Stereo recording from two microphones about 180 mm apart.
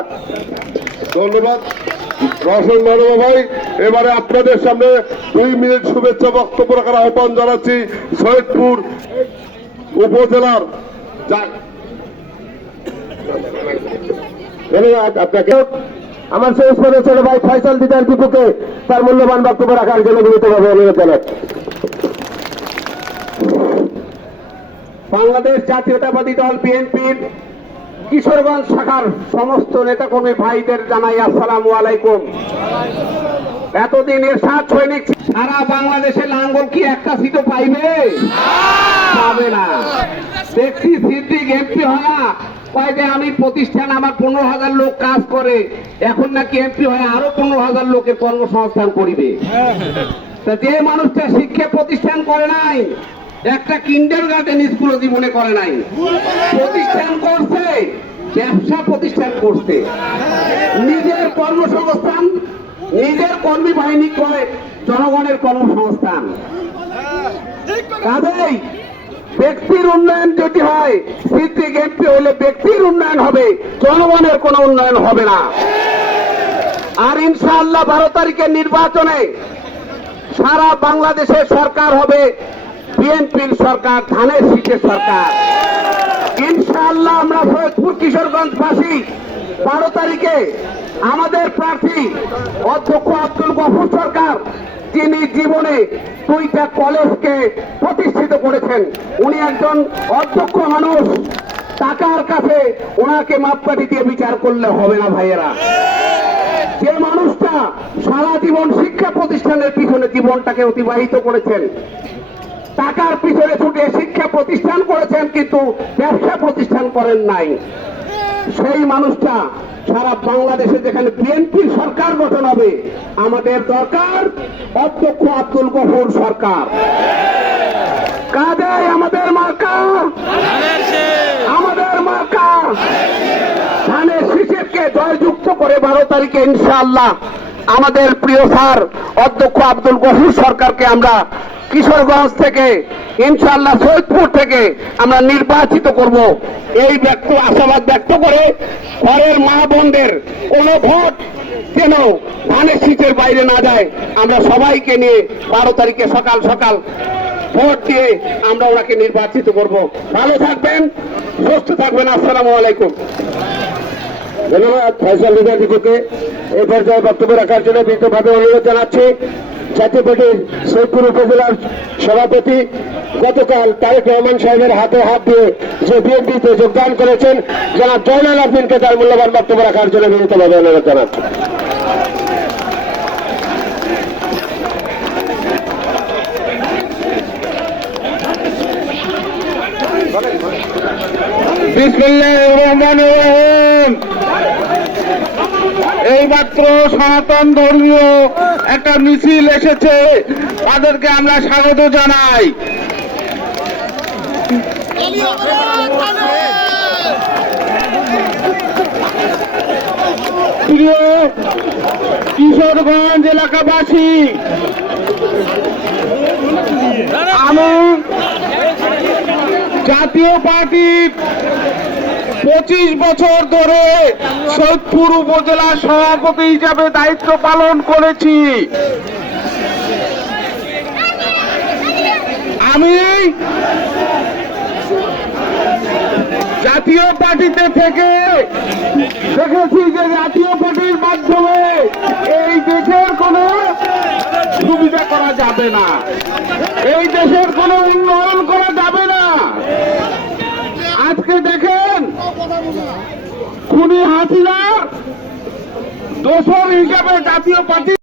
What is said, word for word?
ধন্যবাদ রওশন মানবা ভাই। এবারে আপনাদের সামনে দুই মিনিট শুভেচ্ছা বক্তব্য রাখার আহ্বান জানাচ্ছি সৈয়দপুর উপজেলার ধন্যবাদ আপনাকে আমার সেই উসমানের ছোট ভাই ফয়সাল দিদার দীপুকে তার মূল্যবান বক্তব্য রাখার জন্য বিনীতভাবে অনুরোধ জানাচ্ছি। বাংলাদেশ জাতীয়তাবাদী দল বিএনপির কিশোরগঞ্জ শাখার সমস্ত নেতাকর্মী ভাইদের জানাই আসসালামু আলাইকুম। এতদিন এরশাদ সৈনিক সারা বাংলাদেশে লাঙ্গল কি একটা সিটও পাইবে? পাবে না। দেখছি সিদ্দিক এমপি হওয়া কয় যে আমি প্রতিষ্ঠান আমার পনেরো হাজার লোক কাজ করে, এখন নাকি এমপি হয়ে আরো পনেরো হাজার লোকের কর্মসংস্থান করিবে। যে মানুষটা শিক্ষা প্রতিষ্ঠান করে নাই, একটা কিন্ডার গার্ডেন স্কুল জীবনে করে নাই, প্রতিষ্ঠান করছে, ব্যবসা প্রতিষ্ঠান করছে, নিজের কর্মসংস্থান নিজের কর্মী বাহিনী করে জনগণের কর্মসংস্থান। কাজেই ব্যক্তির উন্নয়ন যদি হয়, সিদ্দিক এমপি হলে ব্যক্তির উন্নয়ন হবে, জনগণের কোন উন্নয়ন হবে না। আর ইনশাআল্লাহ বারো তারিখের নির্বাচনে সারা বাংলাদেশের সরকার হবে বিএনপির সরকার, ধানের শীষের সরকার। ইনশাআল্লাহ আমরা ফরিদপুর কিশোরগঞ্জবাসী বারো তারিখে আমাদের প্রার্থী অধ্যক্ষ আব্দুল গফুর সরকার, যিনি জীবনে দুইটা কলেজকে প্রতিষ্ঠিত করেছেন, উনি একজন অধ্যক্ষ মানুষ, টাকার কাছে ওনাকে মাপকাঠি দিয়ে বিচার করলে হবে না ভাইয়েরা। যে মানুষটা সারা জীবন শিক্ষা প্রতিষ্ঠানের পিছনে জীবনটাকে অতিবাহিত করেছেন, টাকার পিছনে ছুটে শিক্ষা প্রতিষ্ঠান করেছেন কিন্তু ব্যবসা প্রতিষ্ঠান করেন নাই, সেই মানুষটা সারা বাংলাদেশে যেখানে বিএনপির সরকার গঠন হবে, আমাদের দরকার অধ্যক্ষ আব্দুল গফুর সরকার। কাজে আমাদের মার্কা আমাদের মার্কা ধানের শীষকে জয়যুক্ত করে বারো তারিখে ইনশাআল্লাহ আমাদের প্রিয় স্যার অধ্যক্ষ আব্দুল গফুর সরকারকে আমরা কিশোরগঞ্জ থেকে ইনশাআল্লাহ সৈয়দপুর থেকে আমরা নির্বাচিত করব, এই ব্যক্ত আশাবাদ ব্যক্ত করে ঘরের মা বোনদের কোন ভোট যেন ধানের শীষের বাইরে না যায়, আমরা সবাইকে নিয়ে বারো তারিখে সকাল সকাল ভোট দিয়ে আমরা ওনাকে নির্বাচিত করব। ভালো থাকবেন, সুস্থ থাকবেন। আসসালামু আলাইকুম। ধন্যবাদ ফয়সাল দিদার দীপুকে এই পর্যায়ে বক্তব্য রাখার জন্য বিনীতভাবে অনুরোধ জানাচ্ছি জাতীয় পার্টির সৈয়দপুর উপজেলার সভাপতি গতকাল তারেক রহমান সাহেবের হাতে হাত দিয়ে যে বিএনপিতে যোগদান করেছেন জনাব জয়নাল আবদিনকে তার মূল্যবান বক্তব্য রাখার জন্য বিনীতভাবে অনুরোধ জানাচ্ছি। বিসমিল্লাহির রহমানির রহিম। এইমাত্র সনাতন ধর্মীয় একটা মিছিল এসেছে, তাদেরকে আমরা স্বাগত জানাই। প্রিয় কিশোরগঞ্জ এলাকাবাসী, আমি জাতীয় পার্টির পঁচিশ বছর ধরে সৈয়দপুর উপজেলার সভাপতি হিসাবে দায়িত্ব পালন করেছি। আমি জাতীয় পার্টিতে থেকে দেখেছি যে জাতীয় পার্টির মাধ্যমে এই দেশের কোনো সুবিধা করা যাবে না, এই দেশের কোনো উন্নয়ন করা যাবে না। আজকে দেখেন খুনি হাসিনা দোষর হিসাবে জাতীয় পার্টি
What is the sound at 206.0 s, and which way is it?
Run, 10° left (ahead or behind).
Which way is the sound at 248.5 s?
30° right (ahead or behind).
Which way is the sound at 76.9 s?
25° right (ahead or behind).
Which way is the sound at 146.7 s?
45° right (ahead or behind).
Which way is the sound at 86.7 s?
10° right (ahead or behind).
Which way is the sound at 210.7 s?
40° right (ahead or behind).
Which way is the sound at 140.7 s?
15° right (ahead or behind).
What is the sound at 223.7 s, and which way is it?
A man's voice, 50° left (ahead or behind).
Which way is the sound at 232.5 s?
60° left (ahead or behind).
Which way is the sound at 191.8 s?
70° left (ahead or behind).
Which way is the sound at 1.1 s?
40° right (ahead or behind).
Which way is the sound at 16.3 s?
20° right (ahead or behind).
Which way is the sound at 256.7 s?
40° right (ahead or behind).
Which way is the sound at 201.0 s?
60° left (ahead or behind).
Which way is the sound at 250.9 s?
30° right (ahead or behind).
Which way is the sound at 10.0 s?
35° right (ahead or behind).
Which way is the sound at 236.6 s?
60° left (ahead or behind).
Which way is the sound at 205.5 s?
10° right (ahead or behind).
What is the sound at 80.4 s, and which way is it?
A man's voice, 25° right (ahead or behind).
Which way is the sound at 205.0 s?
30° right (ahead or behind).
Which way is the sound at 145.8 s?
25° right (ahead or behind).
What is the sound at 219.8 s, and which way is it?
A man's voice, 55° left (ahead or behind).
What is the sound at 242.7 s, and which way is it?
Speech, 30° right (ahead or behind).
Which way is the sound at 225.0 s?
35° left (ahead or behind).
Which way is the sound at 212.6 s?
45° right (ahead or behind).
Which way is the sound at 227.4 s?
5° right (ahead or behind).